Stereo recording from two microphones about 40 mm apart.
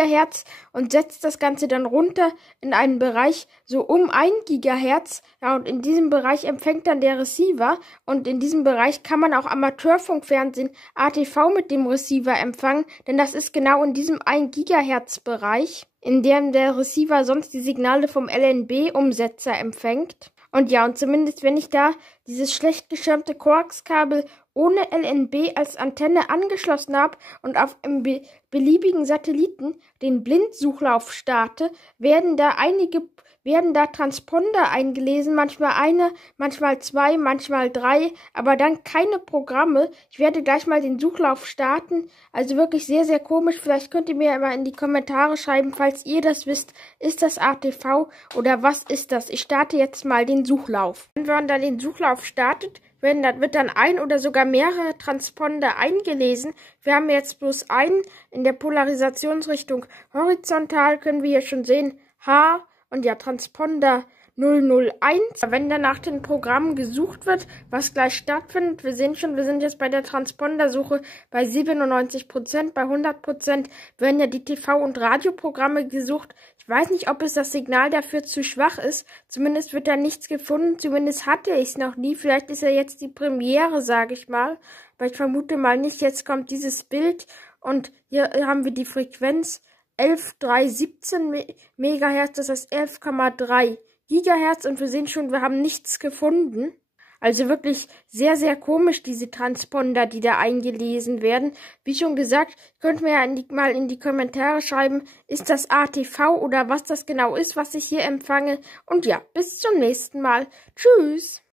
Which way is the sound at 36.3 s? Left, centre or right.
Centre.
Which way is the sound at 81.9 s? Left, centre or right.
Right.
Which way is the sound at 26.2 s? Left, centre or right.
Right.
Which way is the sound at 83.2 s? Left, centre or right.
Right.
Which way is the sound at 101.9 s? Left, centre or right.
Right.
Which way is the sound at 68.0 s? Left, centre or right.
Right.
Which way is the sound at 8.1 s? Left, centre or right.
Centre.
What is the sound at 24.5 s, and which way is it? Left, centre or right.
A woman's voice, right.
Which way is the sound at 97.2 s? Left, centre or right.
Right.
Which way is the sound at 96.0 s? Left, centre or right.
Right.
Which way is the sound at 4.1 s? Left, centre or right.
Centre.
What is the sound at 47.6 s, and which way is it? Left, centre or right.
Speech, right.